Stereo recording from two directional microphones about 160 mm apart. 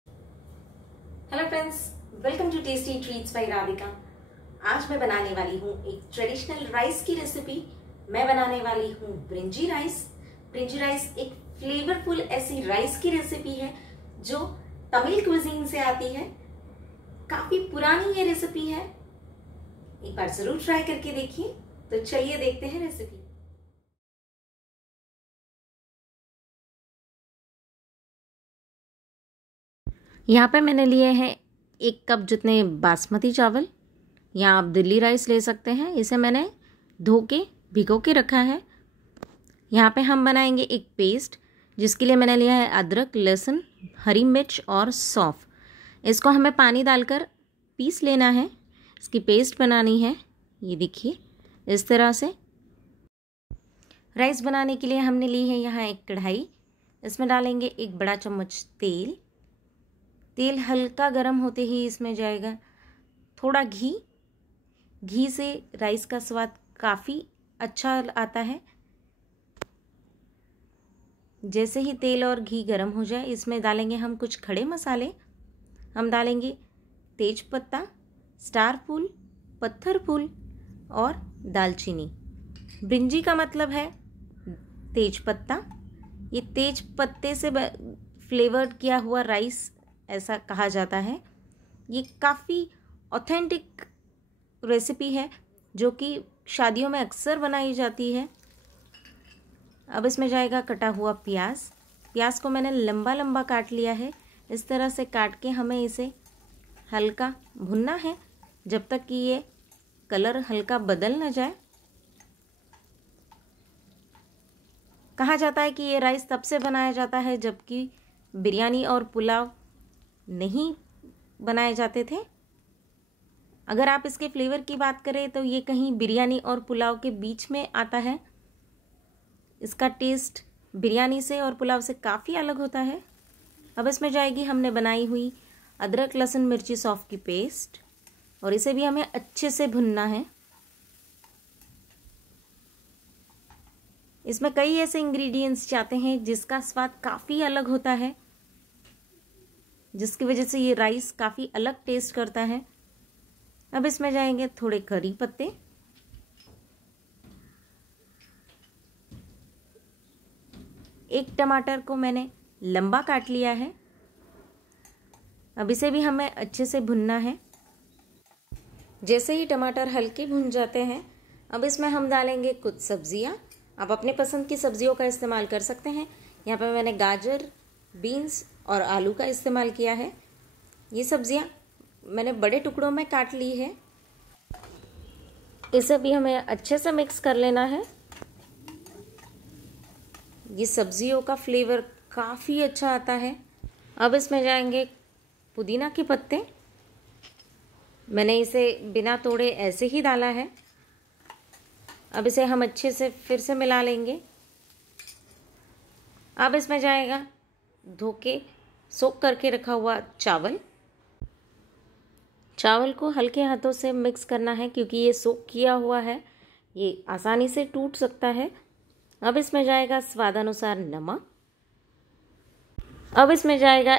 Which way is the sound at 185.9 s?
Centre (ahead or behind).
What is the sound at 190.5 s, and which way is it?
A woman's voice, 20° right (ahead or behind).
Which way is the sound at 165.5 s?
15° right (ahead or behind).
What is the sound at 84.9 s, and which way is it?
Speech, 15° right (ahead or behind).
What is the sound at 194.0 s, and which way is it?
A woman's voice, 5° right (ahead or behind).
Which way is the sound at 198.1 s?
10° right (ahead or behind).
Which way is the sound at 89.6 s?
15° right (ahead or behind).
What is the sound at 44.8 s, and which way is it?
A woman's voice, 20° right (ahead or behind).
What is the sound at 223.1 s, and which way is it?
A woman's voice, 5° right (ahead or behind).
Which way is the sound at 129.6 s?
15° right (ahead or behind).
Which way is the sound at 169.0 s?
15° right (ahead or behind).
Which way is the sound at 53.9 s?
5° right (ahead or behind).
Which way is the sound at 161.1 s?
15° right (ahead or behind).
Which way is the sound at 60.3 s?
15° right (ahead or behind).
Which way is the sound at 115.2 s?
10° right (ahead or behind).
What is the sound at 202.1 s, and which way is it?
A woman's voice, 10° right (ahead or behind).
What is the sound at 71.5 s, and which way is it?
Speech, 15° right (ahead or behind).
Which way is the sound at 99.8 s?
15° right (ahead or behind).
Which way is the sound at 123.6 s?
15° right (ahead or behind).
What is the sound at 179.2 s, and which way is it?
Speech, 25° right (ahead or behind).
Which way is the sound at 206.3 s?
10° right (ahead or behind).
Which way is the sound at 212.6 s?
5° right (ahead or behind).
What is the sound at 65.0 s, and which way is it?
A woman's voice, 15° right (ahead or behind).